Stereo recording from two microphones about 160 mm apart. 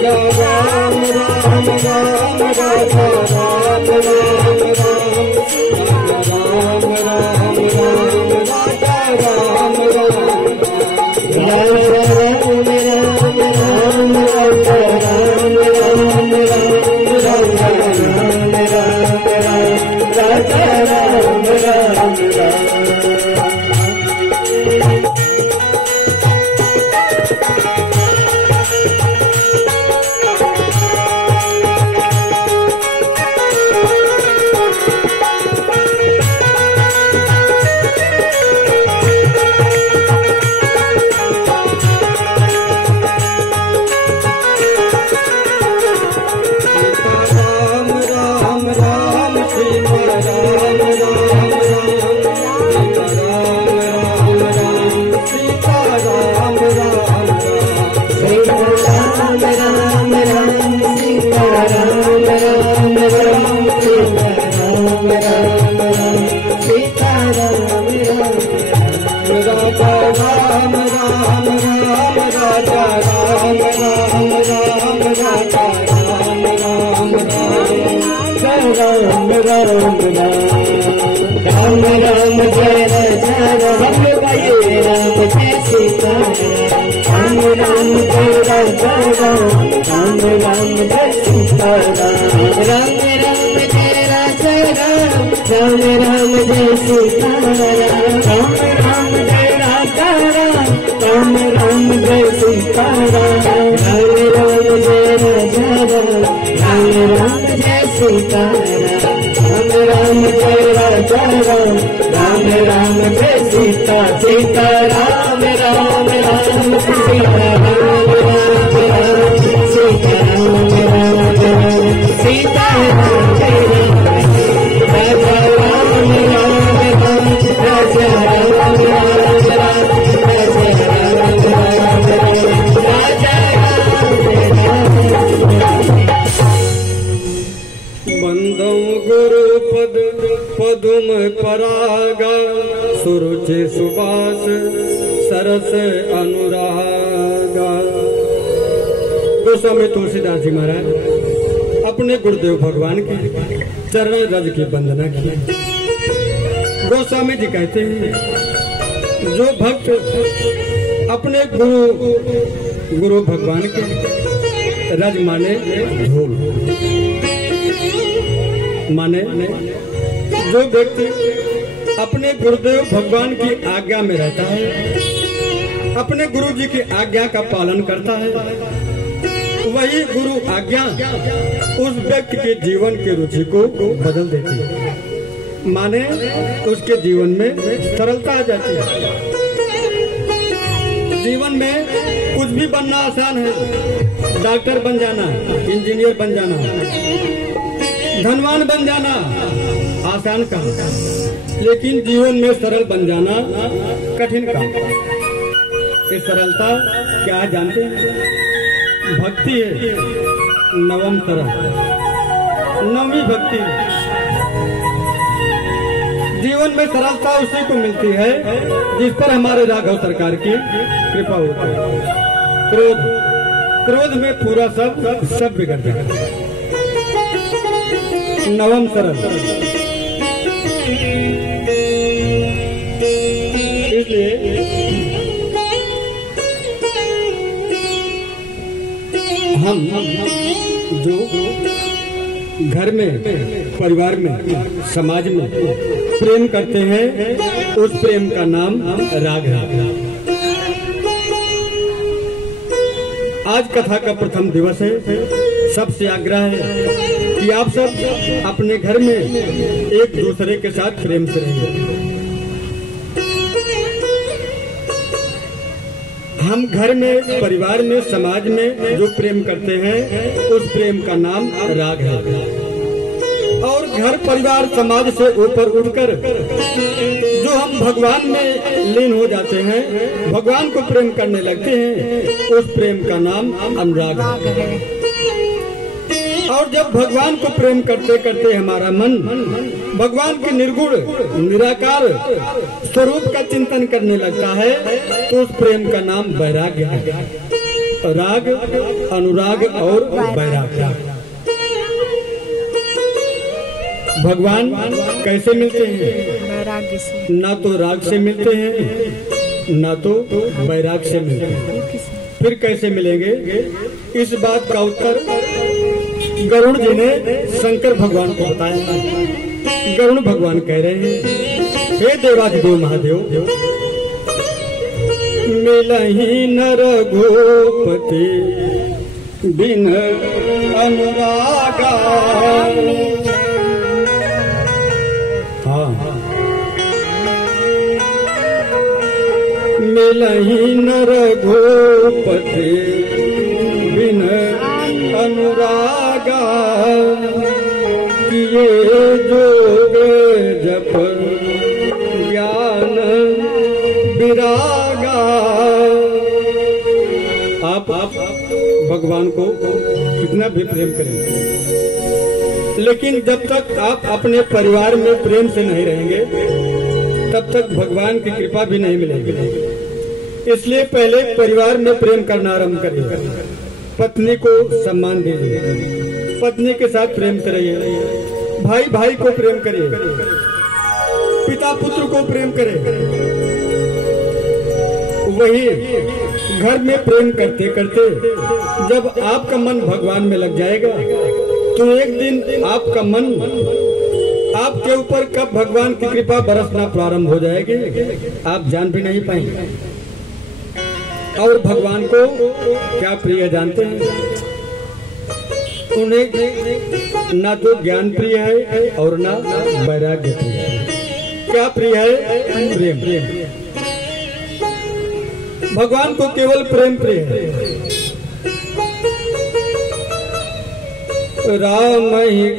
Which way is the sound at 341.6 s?
15° right (ahead or behind).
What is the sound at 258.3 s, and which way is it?
A man's voice, 50° right (ahead or behind).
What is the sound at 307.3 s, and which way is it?
Music, 50° right (ahead or behind).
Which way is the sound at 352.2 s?
50° right (ahead or behind).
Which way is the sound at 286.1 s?
50° right (ahead or behind).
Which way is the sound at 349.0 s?
30° right (ahead or behind).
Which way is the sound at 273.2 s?
50° right (ahead or behind).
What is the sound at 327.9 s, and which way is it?
Music, 50° right (ahead or behind).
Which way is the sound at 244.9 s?
55° right (ahead or behind).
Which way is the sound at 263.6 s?
50° right (ahead or behind).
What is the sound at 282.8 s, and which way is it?
Speech, 50° right (ahead or behind).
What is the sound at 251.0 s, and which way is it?
Sitar, 55° right (ahead or behind).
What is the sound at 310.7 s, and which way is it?
Music, 50° right (ahead or behind).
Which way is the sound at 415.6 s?
45° right (ahead or behind).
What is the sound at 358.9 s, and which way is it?
Music, 50° right (ahead or behind).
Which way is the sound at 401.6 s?
45° right (ahead or behind).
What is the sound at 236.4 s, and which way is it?
Music, 55° right (ahead or behind).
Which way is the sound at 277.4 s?
50° right (ahead or behind).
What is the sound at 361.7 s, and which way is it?
A man's voice, 50° right (ahead or behind).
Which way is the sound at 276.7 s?
50° right (ahead or behind).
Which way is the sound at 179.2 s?
60° right (ahead or behind).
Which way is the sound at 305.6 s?
50° right (ahead or behind).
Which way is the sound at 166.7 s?
60° right (ahead or behind).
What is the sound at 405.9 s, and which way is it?
Speech, 50° right (ahead or behind).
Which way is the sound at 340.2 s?
55° right (ahead or behind).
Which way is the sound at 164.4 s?
60° right (ahead or behind).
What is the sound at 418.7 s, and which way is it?
Music, 45° right (ahead or behind).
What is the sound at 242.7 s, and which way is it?
A man's voice, 50° right (ahead or behind).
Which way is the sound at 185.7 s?
60° right (ahead or behind).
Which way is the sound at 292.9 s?
50° right (ahead or behind).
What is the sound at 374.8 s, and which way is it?
A man's voice, 45° right (ahead or behind).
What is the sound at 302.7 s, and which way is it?
Sitar, 50° right (ahead or behind).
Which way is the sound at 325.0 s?
50° right (ahead or behind).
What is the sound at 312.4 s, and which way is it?
Music, 50° right (ahead or behind).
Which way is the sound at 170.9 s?
55° right (ahead or behind).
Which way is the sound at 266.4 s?
50° right (ahead or behind).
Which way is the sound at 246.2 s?
50° right (ahead or behind).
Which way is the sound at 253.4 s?
50° right (ahead or behind).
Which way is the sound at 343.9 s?
55° right (ahead or behind).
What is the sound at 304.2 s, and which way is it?
Speech, 50° right (ahead or behind).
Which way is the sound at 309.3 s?
50° right (ahead or behind).